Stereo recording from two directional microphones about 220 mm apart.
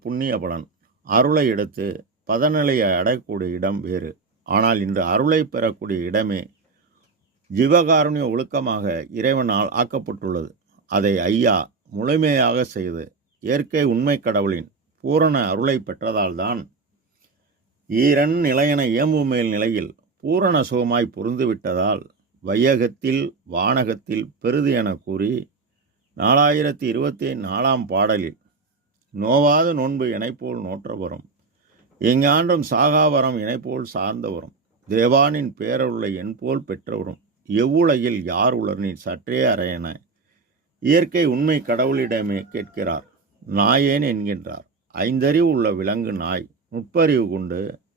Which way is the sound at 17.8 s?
40° right (ahead or behind).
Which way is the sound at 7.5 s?
40° right (ahead or behind).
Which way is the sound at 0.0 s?
40° right (ahead or behind).